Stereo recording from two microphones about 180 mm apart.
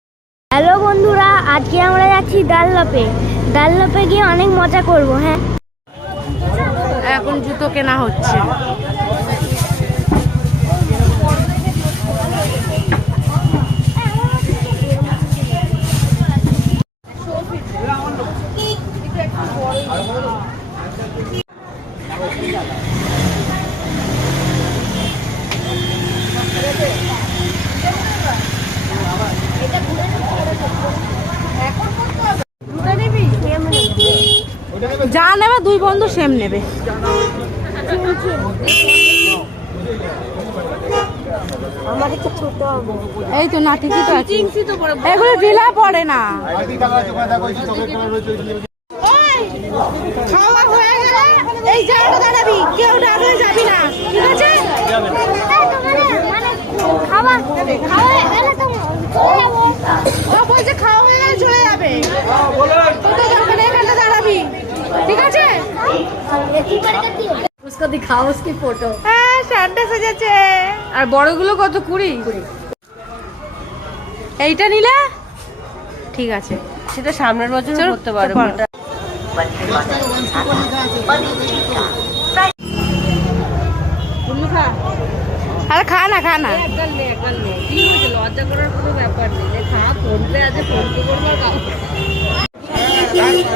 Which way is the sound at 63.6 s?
55° right (ahead or behind).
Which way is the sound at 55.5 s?
15° right (ahead or behind).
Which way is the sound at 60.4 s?
50° right (ahead or behind).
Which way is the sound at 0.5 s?
5° right (ahead or behind).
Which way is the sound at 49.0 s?
40° right (ahead or behind).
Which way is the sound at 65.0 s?
55° right (ahead or behind).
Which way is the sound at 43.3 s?
20° right (ahead or behind).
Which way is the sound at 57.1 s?
10° right (ahead or behind).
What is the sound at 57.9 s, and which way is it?
A child's voice, 25° right (ahead or behind).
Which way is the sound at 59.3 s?
30° right (ahead or behind).